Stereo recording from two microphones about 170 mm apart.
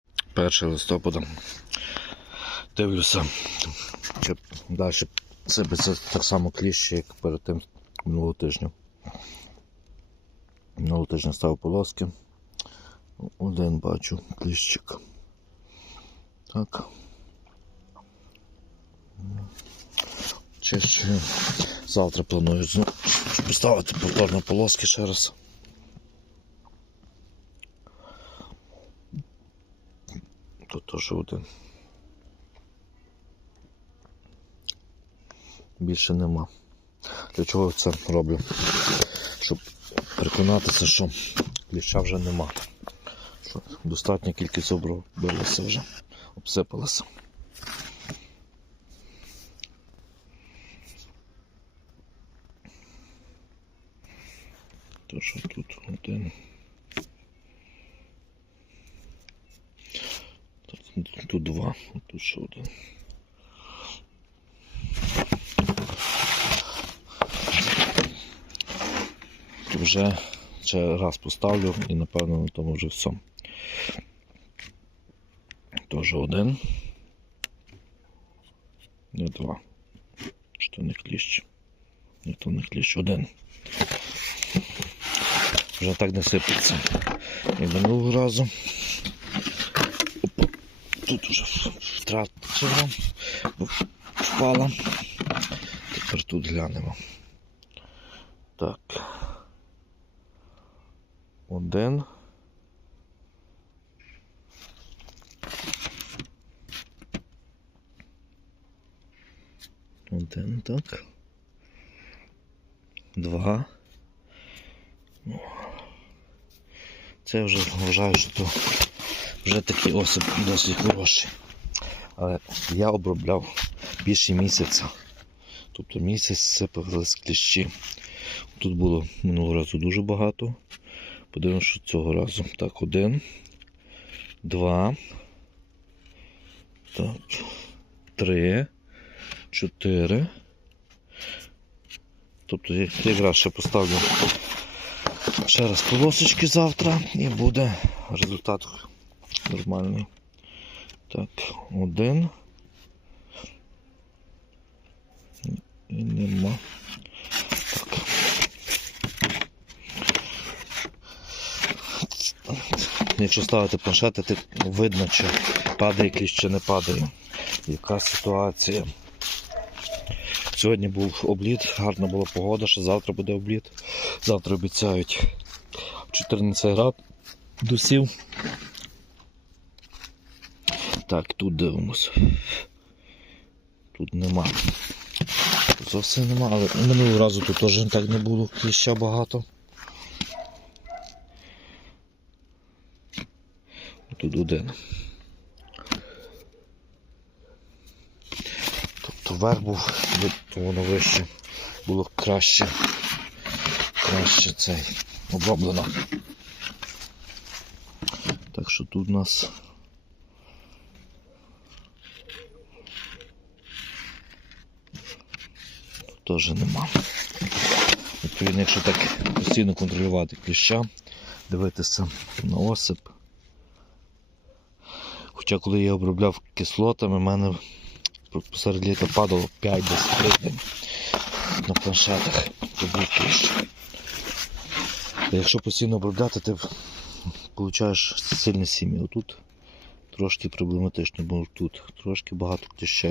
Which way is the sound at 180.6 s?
10° right (ahead or behind).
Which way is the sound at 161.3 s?
20° right (ahead or behind).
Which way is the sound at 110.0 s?
10° right (ahead or behind).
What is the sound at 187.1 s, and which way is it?
Speech, 35° right (ahead or behind).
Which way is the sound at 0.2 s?
5° right (ahead or behind).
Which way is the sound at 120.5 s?
35° right (ahead or behind).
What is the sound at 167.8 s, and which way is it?
Speech, 15° right (ahead or behind).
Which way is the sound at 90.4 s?
15° right (ahead or behind).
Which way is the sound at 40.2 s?
45° left (ahead or behind).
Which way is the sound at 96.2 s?
30° right (ahead or behind).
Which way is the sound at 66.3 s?
25° right (ahead or behind).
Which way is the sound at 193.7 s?
10° right (ahead or behind).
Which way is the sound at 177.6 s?
40° right (ahead or behind).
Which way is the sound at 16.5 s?
15° left (ahead or behind).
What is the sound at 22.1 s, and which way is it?
Speech, 30° left (ahead or behind).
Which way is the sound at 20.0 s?
15° left (ahead or behind).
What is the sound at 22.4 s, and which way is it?
Speech, 55° left (ahead or behind).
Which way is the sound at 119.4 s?
35° right (ahead or behind).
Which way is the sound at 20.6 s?
30° left (ahead or behind).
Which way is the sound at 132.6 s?
5° right (ahead or behind).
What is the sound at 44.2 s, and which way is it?
Speech, 30° right (ahead or behind).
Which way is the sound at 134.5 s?
5° right (ahead or behind).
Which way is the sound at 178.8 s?
40° right (ahead or behind).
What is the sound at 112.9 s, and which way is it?
Speech, 15° right (ahead or behind).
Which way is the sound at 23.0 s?
55° left (ahead or behind).